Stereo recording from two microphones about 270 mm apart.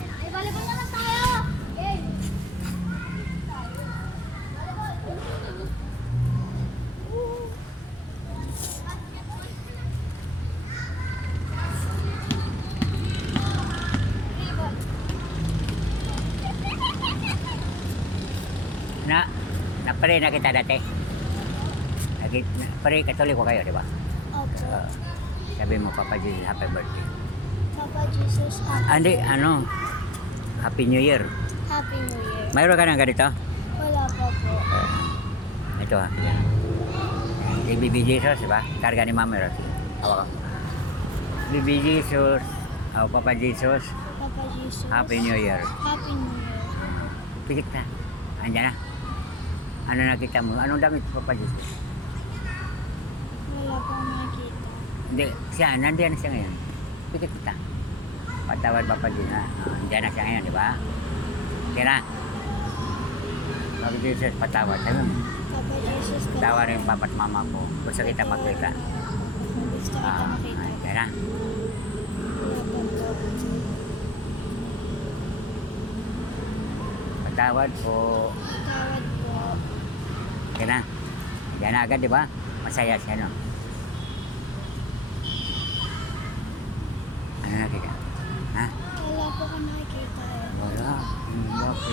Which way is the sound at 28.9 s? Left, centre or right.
Left.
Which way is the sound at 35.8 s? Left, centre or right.
Left.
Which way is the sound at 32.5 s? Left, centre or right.
Left.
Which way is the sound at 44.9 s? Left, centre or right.
Left.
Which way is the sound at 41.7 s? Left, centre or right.
Left.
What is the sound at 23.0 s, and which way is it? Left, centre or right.
Speech, left.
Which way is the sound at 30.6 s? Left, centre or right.
Left.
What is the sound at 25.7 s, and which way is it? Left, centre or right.
Speech, left.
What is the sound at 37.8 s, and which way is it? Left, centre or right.
Speech, left.